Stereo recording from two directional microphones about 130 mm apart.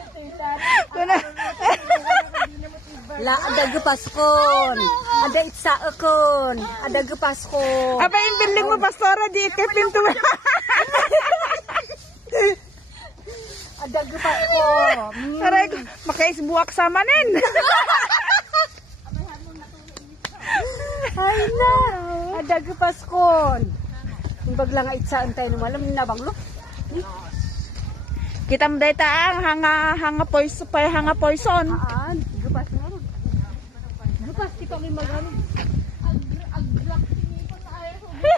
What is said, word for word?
La ada gepaskon. Ada itsa ekon. Ada gepaskon. Apa yang bilang mo pastora di pintu? Ada gepaskon. Aray ko, makaisbuak sama nin. Ay na. Ada gepaskon. Baglang itsa antay no malam na banglo. Kita mo dahil taang hanga hanga poison pa hanga poison. Aan, gupas na ron. Gupas kita may magano. Ag agrak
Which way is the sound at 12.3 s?
25° left (ahead or behind).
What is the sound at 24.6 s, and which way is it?
Speech, 25° left (ahead or behind).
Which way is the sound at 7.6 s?
Centre (ahead or behind).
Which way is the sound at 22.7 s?
20° left (ahead or behind).